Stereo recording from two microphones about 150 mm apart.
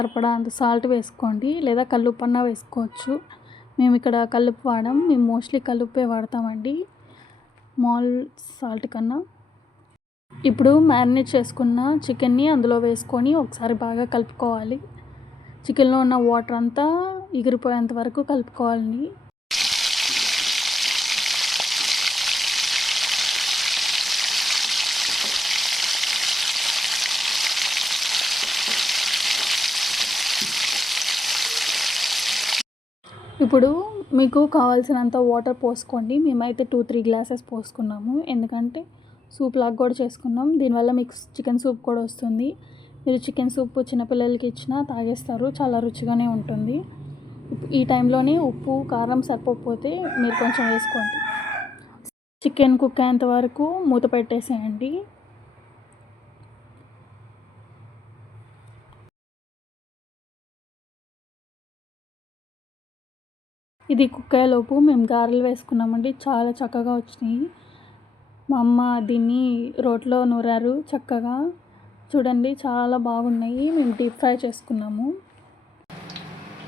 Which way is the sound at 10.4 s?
30° left (ahead or behind).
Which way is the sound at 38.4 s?
30° left (ahead or behind).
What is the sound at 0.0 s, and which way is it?
A woman's voice, 35° left (ahead or behind).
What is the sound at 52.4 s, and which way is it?
A woman's voice, 40° left (ahead or behind).